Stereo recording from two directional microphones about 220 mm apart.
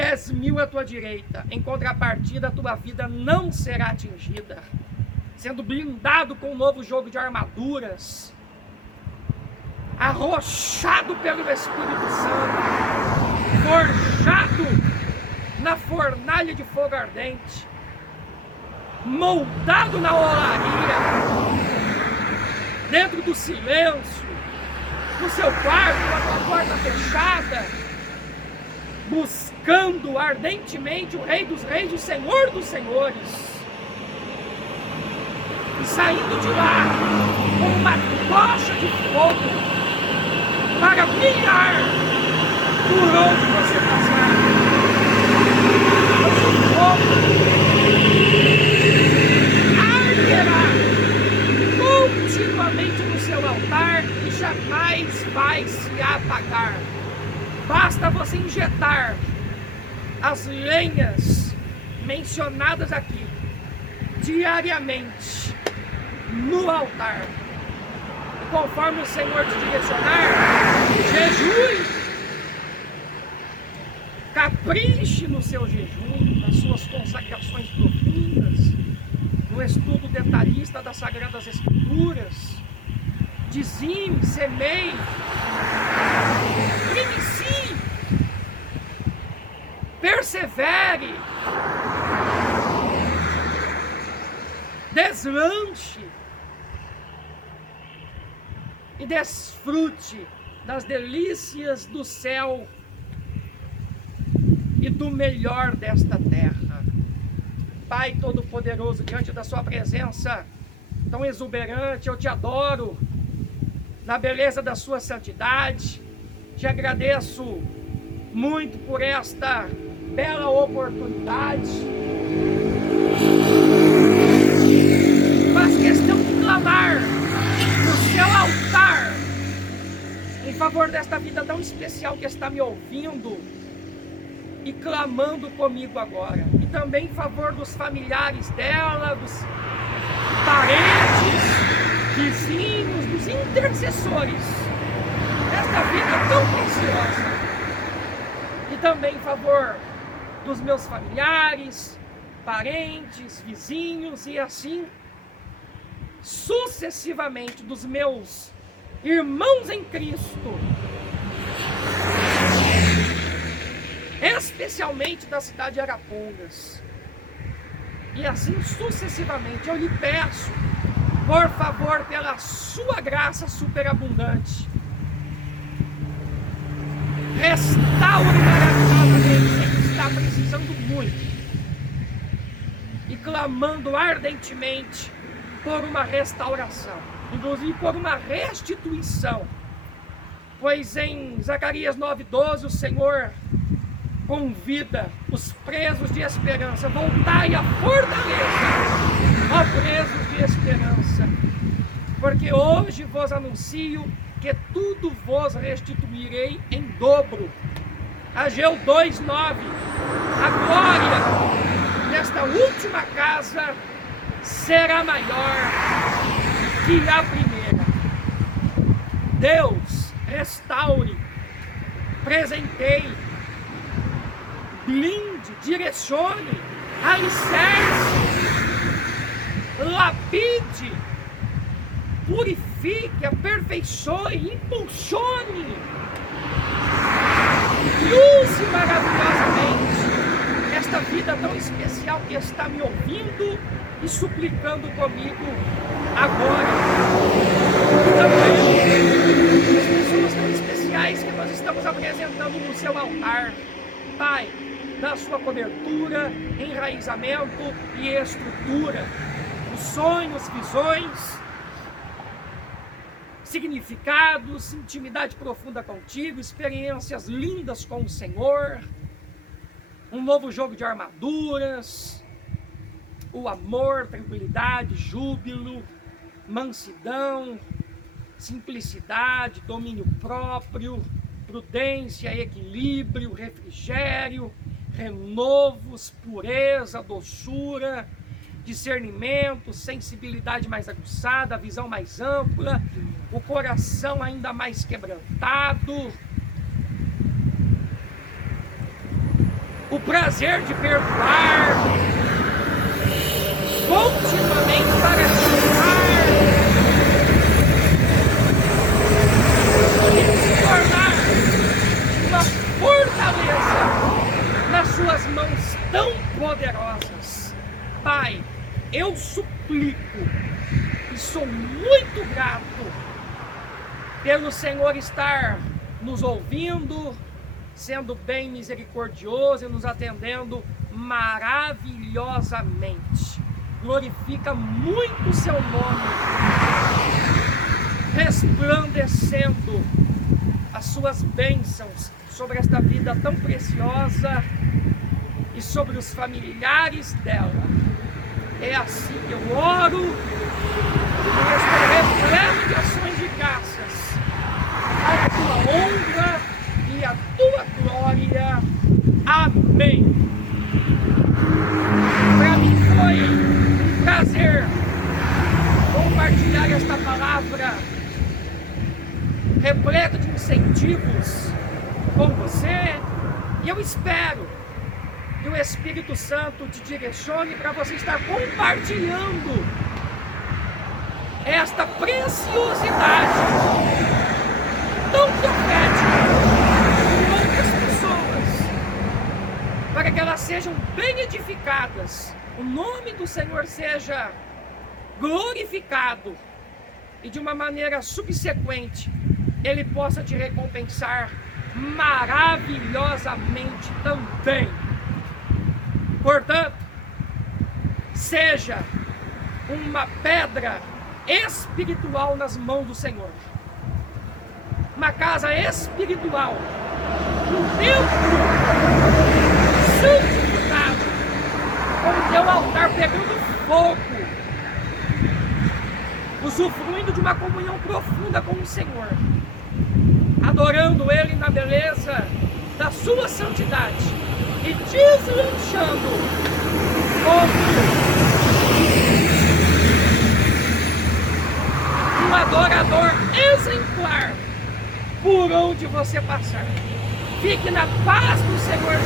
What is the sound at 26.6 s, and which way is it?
Speech, 50° left (ahead or behind).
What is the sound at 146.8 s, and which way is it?
Vehicle, 50° left (ahead or behind).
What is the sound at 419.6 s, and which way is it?
Vehicle, 50° left (ahead or behind).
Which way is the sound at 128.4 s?
50° left (ahead or behind).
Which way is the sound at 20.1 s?
20° right (ahead or behind).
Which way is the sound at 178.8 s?
30° left (ahead or behind).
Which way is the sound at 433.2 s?
Centre (ahead or behind).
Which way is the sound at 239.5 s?
25° left (ahead or behind).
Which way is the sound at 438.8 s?
35° left (ahead or behind).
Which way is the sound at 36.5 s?
5° right (ahead or behind).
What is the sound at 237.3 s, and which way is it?
Vehicle, centre (ahead or behind).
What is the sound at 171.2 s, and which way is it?
Speech, 5° right (ahead or behind).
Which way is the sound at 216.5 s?
50° left (ahead or behind).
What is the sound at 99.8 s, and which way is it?
Speech, 35° left (ahead or behind).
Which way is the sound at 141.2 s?
35° left (ahead or behind).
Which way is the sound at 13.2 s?
35° left (ahead or behind).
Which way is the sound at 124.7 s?
45° left (ahead or behind).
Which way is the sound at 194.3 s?
5° right (ahead or behind).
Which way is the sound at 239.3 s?
Centre (ahead or behind).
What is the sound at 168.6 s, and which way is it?
Speech, 45° left (ahead or behind).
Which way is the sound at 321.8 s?
Centre (ahead or behind).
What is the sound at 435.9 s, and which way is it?
Speech, 20° right (ahead or behind).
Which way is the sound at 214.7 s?
5° right (ahead or behind).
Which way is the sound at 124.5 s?
20° left (ahead or behind).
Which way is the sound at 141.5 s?
50° left (ahead or behind).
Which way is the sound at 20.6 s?
10° right (ahead or behind).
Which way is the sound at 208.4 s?
5° right (ahead or behind).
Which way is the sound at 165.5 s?
Centre (ahead or behind).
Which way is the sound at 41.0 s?
20° right (ahead or behind).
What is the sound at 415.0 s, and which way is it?
Speech, centre (ahead or behind).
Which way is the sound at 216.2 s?
35° left (ahead or behind).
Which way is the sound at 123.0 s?
25° right (ahead or behind).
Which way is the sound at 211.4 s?
40° left (ahead or behind).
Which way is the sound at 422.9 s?
50° left (ahead or behind).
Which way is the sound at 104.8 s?
5° right (ahead or behind).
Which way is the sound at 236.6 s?
20° right (ahead or behind).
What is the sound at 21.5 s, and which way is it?
Vehicle, 45° left (ahead or behind).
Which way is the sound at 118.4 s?
5° right (ahead or behind).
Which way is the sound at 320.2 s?
45° left (ahead or behind).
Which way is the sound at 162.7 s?
50° left (ahead or behind).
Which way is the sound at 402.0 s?
Centre (ahead or behind).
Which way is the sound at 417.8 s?
5° right (ahead or behind).